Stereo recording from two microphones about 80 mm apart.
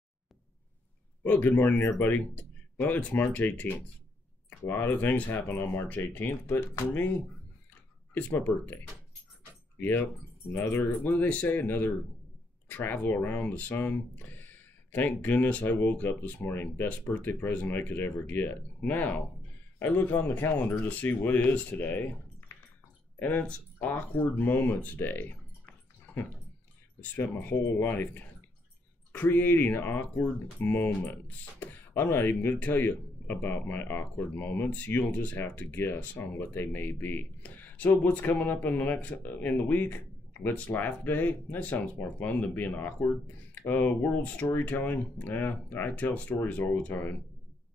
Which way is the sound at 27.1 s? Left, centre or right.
Left.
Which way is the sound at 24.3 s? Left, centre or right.
Left.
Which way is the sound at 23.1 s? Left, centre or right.
Left.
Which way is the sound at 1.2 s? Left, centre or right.
Left.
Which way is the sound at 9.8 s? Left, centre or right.
Left.